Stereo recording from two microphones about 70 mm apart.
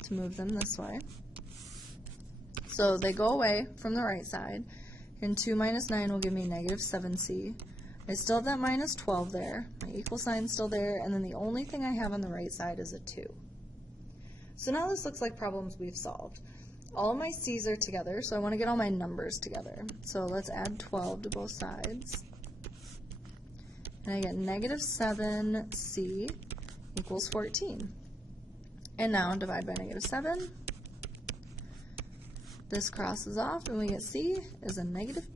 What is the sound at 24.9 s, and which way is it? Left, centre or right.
A woman's voice, centre.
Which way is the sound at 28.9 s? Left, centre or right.
Centre.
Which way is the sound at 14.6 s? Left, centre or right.
Centre.